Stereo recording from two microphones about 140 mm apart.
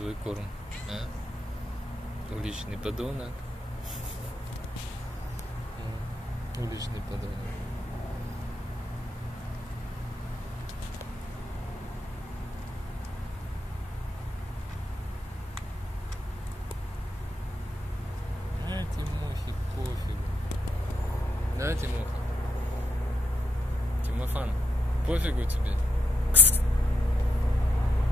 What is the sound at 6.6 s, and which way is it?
Speech, 25° right (ahead or behind).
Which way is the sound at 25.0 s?
10° right (ahead or behind).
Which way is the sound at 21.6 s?
20° right (ahead or behind).